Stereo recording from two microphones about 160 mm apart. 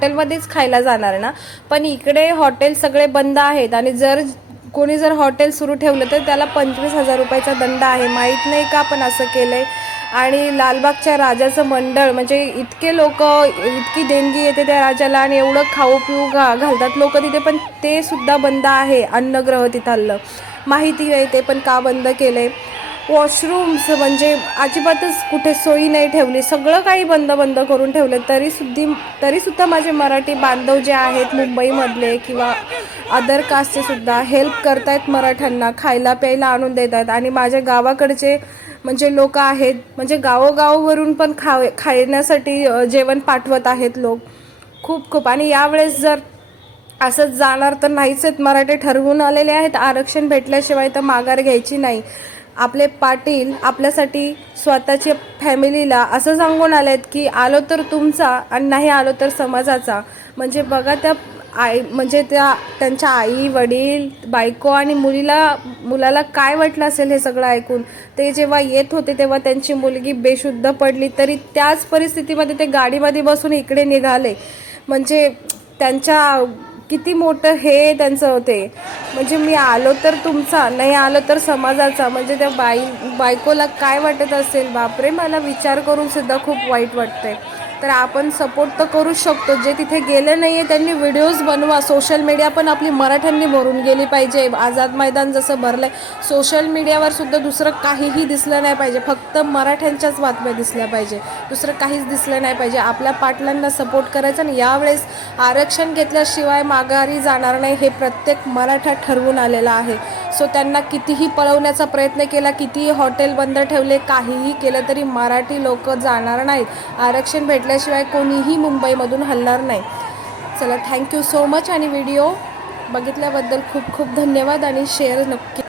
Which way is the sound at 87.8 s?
15° right (ahead or behind).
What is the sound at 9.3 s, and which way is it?
Speech, 10° right (ahead or behind).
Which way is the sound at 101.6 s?
25° right (ahead or behind).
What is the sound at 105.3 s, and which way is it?
A woman's voice, 25° right (ahead or behind).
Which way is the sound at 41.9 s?
15° right (ahead or behind).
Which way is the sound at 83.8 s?
20° right (ahead or behind).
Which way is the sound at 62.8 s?
20° right (ahead or behind).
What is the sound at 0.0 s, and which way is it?
A woman's voice, 5° right (ahead or behind).